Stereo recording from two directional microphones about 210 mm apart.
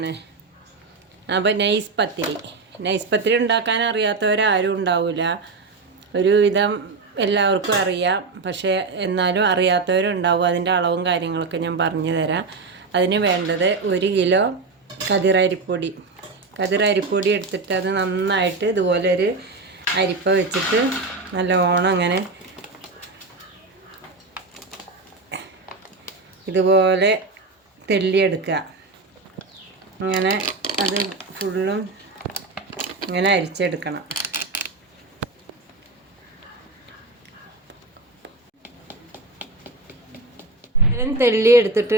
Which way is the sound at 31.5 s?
60° right (ahead or behind).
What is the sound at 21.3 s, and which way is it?
Speech, 55° right (ahead or behind).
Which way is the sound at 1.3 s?
55° right (ahead or behind).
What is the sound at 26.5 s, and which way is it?
Speech, 55° right (ahead or behind).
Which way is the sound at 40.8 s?
10° right (ahead or behind).